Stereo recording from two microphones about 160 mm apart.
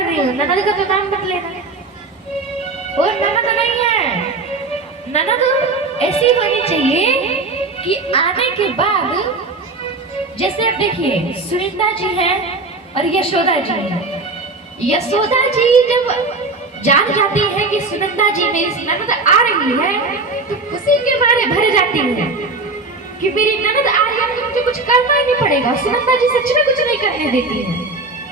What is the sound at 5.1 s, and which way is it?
A woman's voice, 40° left (ahead or behind).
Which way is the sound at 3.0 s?
40° left (ahead or behind).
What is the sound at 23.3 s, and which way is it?
A woman's voice, 55° left (ahead or behind).